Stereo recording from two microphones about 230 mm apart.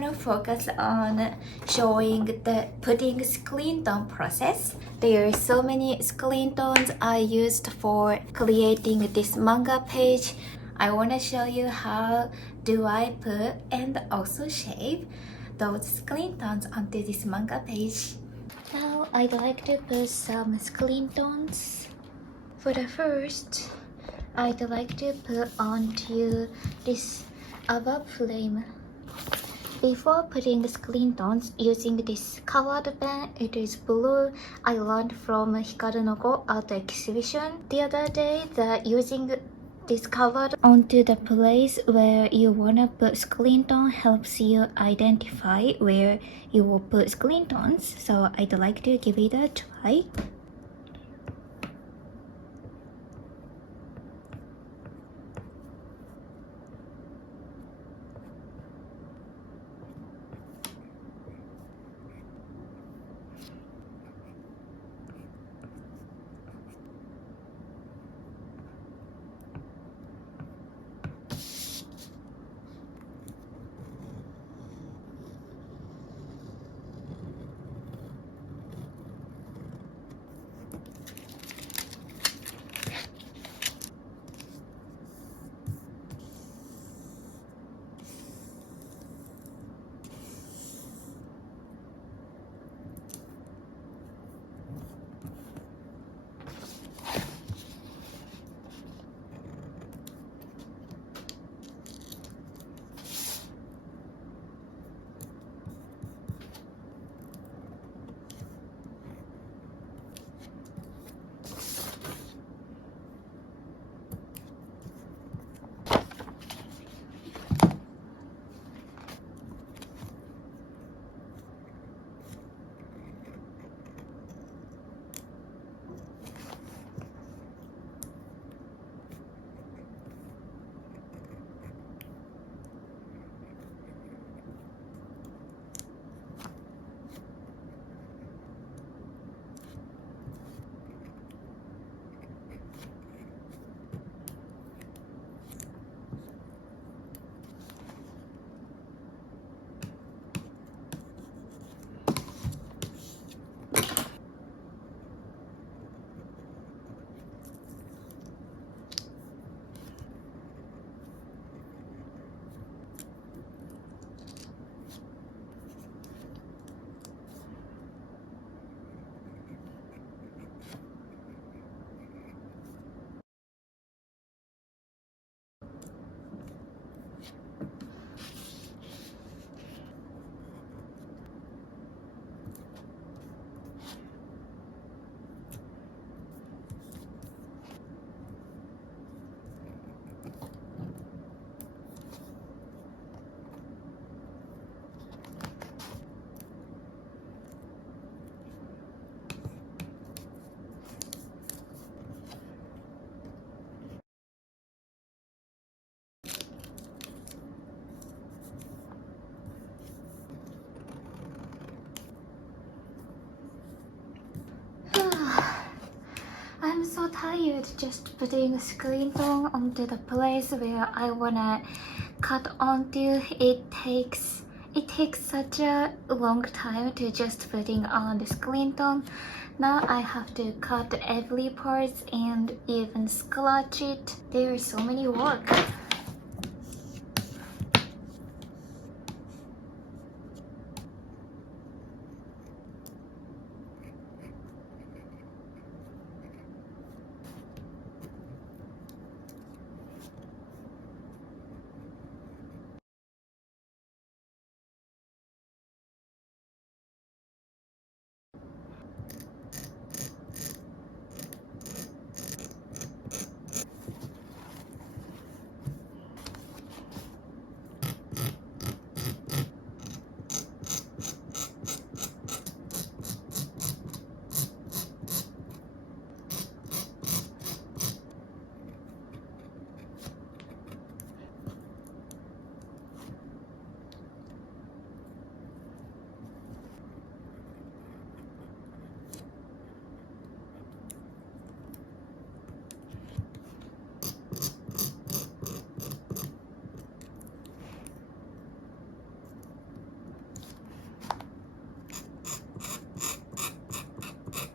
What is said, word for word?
Focus on showing the putting skin tone process. There are so many skin tones I used for creating this manga page. I want to show you how do I put and also shape those skin tones onto this manga page. Now I'd like to put some skin tones. For the first, I'd like to put onto this above flame. Before putting skin tones using this colored pen, it is blue, I learned from Hikaru no Go art exhibition the other day that using this colored onto the place where you wanna put skin tone helps you identify where you will put skin tones. So I'd like to give it a try. I'm so tired just putting a screen phone onto the place where I wanna cut onto. It takes it takes such a long time to just putting on the screen tone. Now I have to cut every part and even scratch it. There is so many work.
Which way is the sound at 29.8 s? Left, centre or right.
Centre.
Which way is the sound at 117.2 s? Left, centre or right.
Centre.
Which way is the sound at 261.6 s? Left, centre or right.
Centre.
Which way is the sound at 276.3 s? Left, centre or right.
Centre.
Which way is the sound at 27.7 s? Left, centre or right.
Centre.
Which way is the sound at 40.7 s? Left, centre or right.
Right.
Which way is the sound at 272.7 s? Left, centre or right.
Centre.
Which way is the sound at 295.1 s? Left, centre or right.
Centre.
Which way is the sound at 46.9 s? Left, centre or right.
Right.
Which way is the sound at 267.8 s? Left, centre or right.
Centre.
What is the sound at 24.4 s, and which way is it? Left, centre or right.
A woman's voice, centre.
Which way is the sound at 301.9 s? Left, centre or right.
Centre.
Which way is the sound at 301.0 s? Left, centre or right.
Centre.